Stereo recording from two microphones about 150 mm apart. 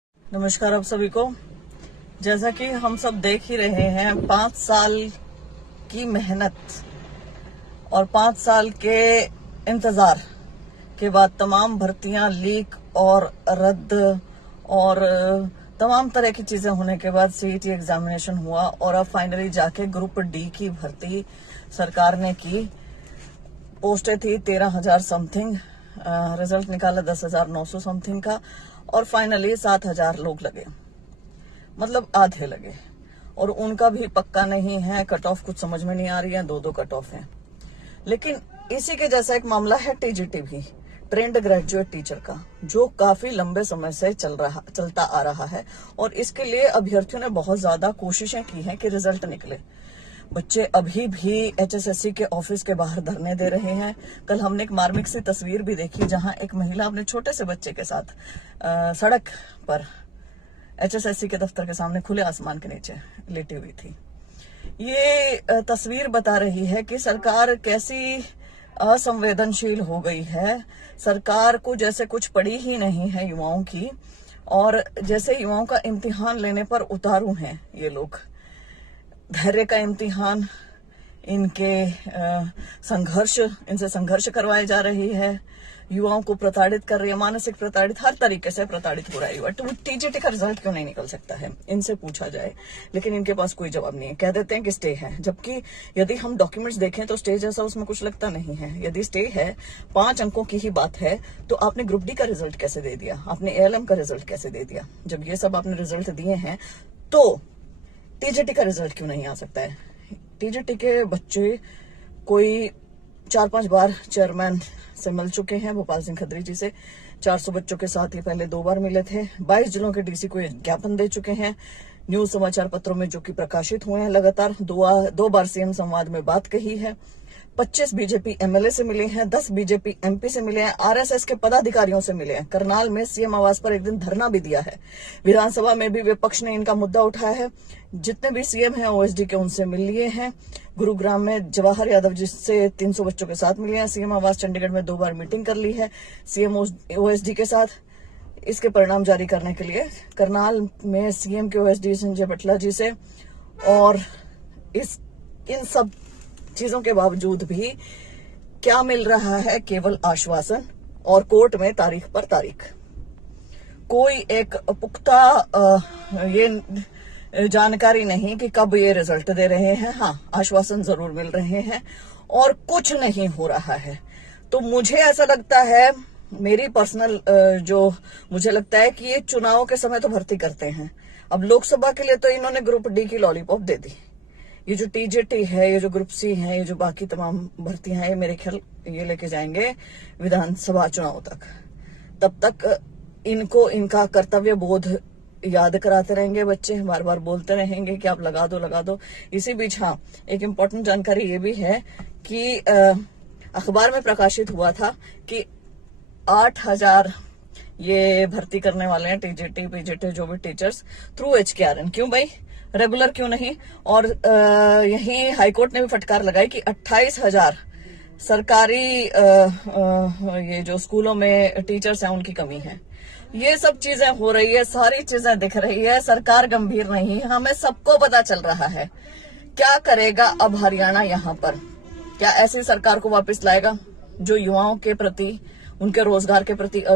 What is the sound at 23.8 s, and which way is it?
Speech, 25° left (ahead or behind).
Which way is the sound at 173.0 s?
30° left (ahead or behind).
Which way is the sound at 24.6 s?
35° left (ahead or behind).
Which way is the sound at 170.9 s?
25° left (ahead or behind).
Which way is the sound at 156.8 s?
25° left (ahead or behind).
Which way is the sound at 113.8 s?
25° left (ahead or behind).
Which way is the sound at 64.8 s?
25° left (ahead or behind).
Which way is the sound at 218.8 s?
30° left (ahead or behind).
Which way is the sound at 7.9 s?
30° left (ahead or behind).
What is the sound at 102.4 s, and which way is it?
Speech, 25° left (ahead or behind).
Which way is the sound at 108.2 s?
25° left (ahead or behind).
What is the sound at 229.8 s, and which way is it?
A woman's voice, 25° left (ahead or behind).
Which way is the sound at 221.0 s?
25° left (ahead or behind).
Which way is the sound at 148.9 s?
30° left (ahead or behind).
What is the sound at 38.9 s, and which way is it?
Speech, 30° left (ahead or behind).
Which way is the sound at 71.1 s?
25° left (ahead or behind).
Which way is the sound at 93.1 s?
25° left (ahead or behind).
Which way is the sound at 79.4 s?
25° left (ahead or behind).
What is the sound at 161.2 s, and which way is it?
Speech, 30° left (ahead or behind).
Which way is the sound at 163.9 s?
25° left (ahead or behind).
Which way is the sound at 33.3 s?
35° left (ahead or behind).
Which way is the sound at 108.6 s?
40° left (ahead or behind).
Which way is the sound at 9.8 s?
35° left (ahead or behind).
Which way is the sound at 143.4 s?
30° left (ahead or behind).